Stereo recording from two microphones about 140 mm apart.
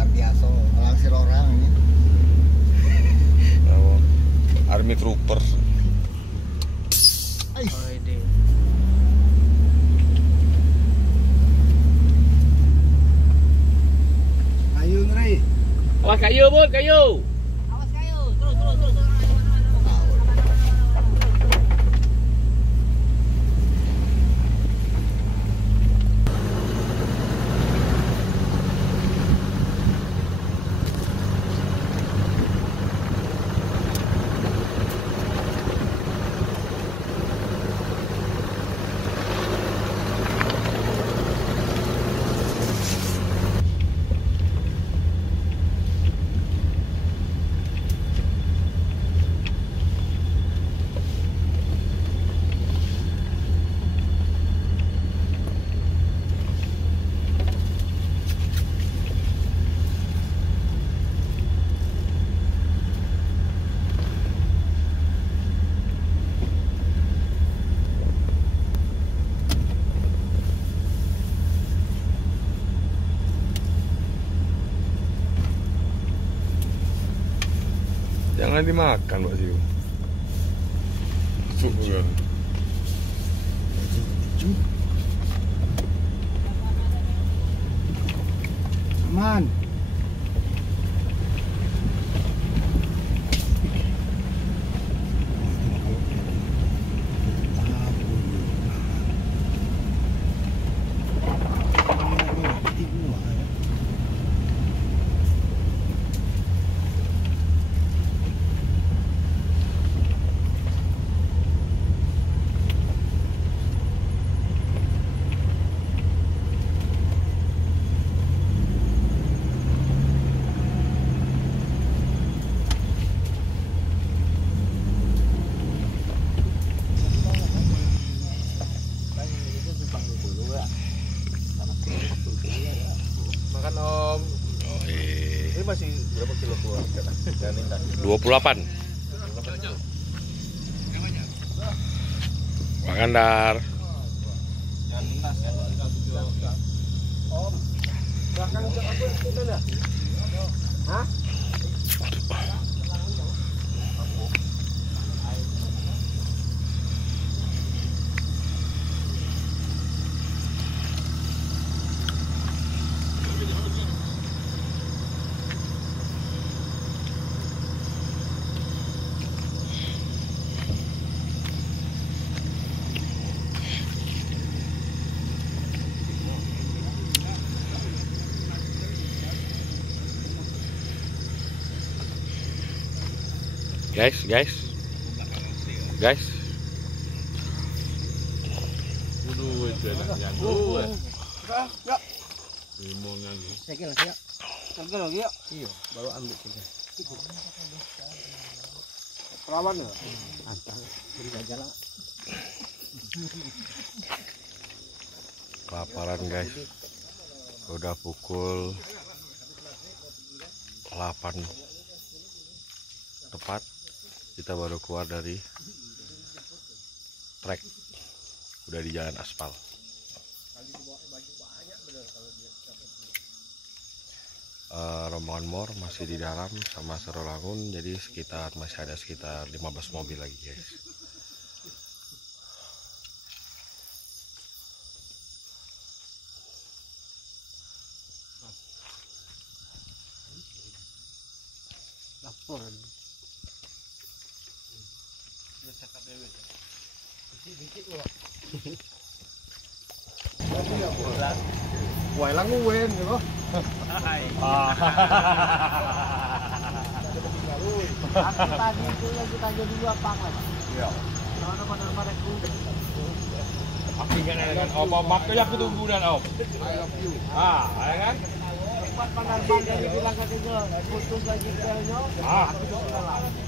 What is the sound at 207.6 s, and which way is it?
Insect, 15° left (ahead or behind).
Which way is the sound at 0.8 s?
65° left (ahead or behind).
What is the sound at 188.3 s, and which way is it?
Music, 55° left (ahead or behind).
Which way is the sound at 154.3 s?
5° left (ahead or behind).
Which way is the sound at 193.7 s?
80° left.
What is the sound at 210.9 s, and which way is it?
Cricket, 10° left (ahead or behind).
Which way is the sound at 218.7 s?
10° left (ahead or behind).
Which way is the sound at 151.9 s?
Centre (ahead or behind).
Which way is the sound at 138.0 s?
5° right (ahead or behind).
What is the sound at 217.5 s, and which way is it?
Cricket, 10° left (ahead or behind).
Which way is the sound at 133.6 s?
30° right (ahead or behind).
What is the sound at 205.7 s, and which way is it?
Cricket, 15° left (ahead or behind).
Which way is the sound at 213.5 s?
15° left (ahead or behind).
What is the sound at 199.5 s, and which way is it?
Speech, 45° left (ahead or behind).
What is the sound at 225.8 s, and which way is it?
Speech, 5° left (ahead or behind).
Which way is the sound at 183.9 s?
10° right (ahead or behind).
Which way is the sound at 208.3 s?
10° left (ahead or behind).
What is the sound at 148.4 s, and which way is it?
Speech, centre (ahead or behind).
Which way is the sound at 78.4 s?
90° right.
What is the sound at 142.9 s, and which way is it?
Speech, centre (ahead or behind).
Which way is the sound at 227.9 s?
Centre (ahead or behind).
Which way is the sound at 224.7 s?
15° left (ahead or behind).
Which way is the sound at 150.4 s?
10° right (ahead or behind).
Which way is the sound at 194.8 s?
30° right (ahead or behind).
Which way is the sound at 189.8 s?
45° left (ahead or behind).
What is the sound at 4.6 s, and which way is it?
Vehicle, 70° right (ahead or behind).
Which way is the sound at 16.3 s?
90° right.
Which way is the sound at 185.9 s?
10° right (ahead or behind).